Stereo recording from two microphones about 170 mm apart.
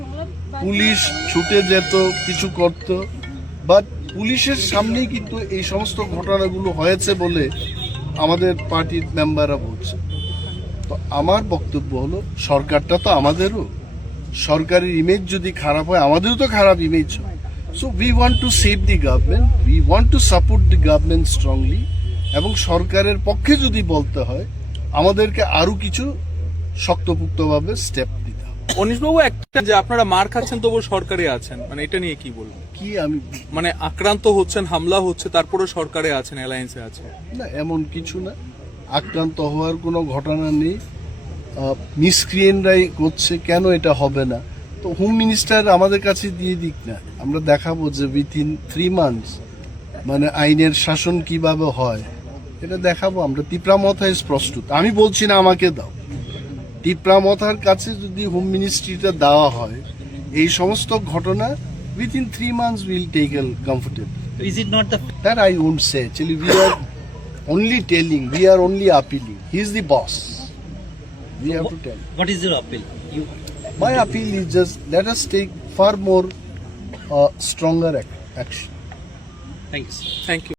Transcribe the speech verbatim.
Police ছুটে যেত, কিছু করত, বাট পুলিশের সামনেই কিন্তু এই সমস্ত ঘটনাগুলো হয়েছে বলে আমাদের পার্টির মেম্বাররা বলছে। তো আমার বক্তব্য হলো, সরকারটা তো আমাদেরও, সরকারের ইমেজ যদি খারাপ হয় আমাদেরও তো খারাপ ইমেজ হয়। So we want to save the government, we want to support the government strongly, এবং সরকারের পক্ষে যদি বলতে হয় আমাদেরকে আরো কিছু শক্তপোক্তভাবে স্টেপ দিতে হবে। অনিশবাবু, একটা যে আপনারা মার খাচ্ছেন তবু সরকারে আছেন, মানে এটা নিয়ে কি বলবেন? কি আমি মানে আক্রান্ত হচ্ছেন, হামলা হচ্ছে, তারপরে সরকারে আছেন, অ্যালায়েন্সে আছেন? না, এমন কিছু না, আক্রান্ত হওয়ার কোনো ঘটনা নেই। মিসক্রিয়েন্টরাই করছে, কেন এটা হবে না? তো হোম মিনিস্টার আমাদের কাছে দিয়ে দিক না, আমরা দেখাবো যে উইথিন থ্রি মান্থস মানে আইনের শাসন কিভাবে হয় এটা দেখাবো আমরা। তিপ্রামথায় প্রস্তুত, আমি বলছি না আমাকে দাও, তিপ্রামথার কাছে যদি হোম মিনিস্ট্রিটা দেওয়া হয় এই সমস্ত ঘটনা within three months we'll take a comfortable. Is it not the that I won't say. Actually, we are only telling, we are only appealing. He is the boss. We have what, to tell. What is your appeal? You. My appeal is just let us take far more uh, stronger action. Thanks. Thank you.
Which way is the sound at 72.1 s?
75° left (ahead or behind).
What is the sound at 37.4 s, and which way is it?
Speech, 15° left (ahead or behind).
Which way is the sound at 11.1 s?
15° left (ahead or behind).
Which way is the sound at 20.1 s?
15° left (ahead or behind).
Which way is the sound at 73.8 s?
15° left (ahead or behind).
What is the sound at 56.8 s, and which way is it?
Speech, 15° left (ahead or behind).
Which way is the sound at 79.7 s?
70° left (ahead or behind).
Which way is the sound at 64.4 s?
70° left (ahead or behind).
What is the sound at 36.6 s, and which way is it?
Speech, centre (ahead or behind).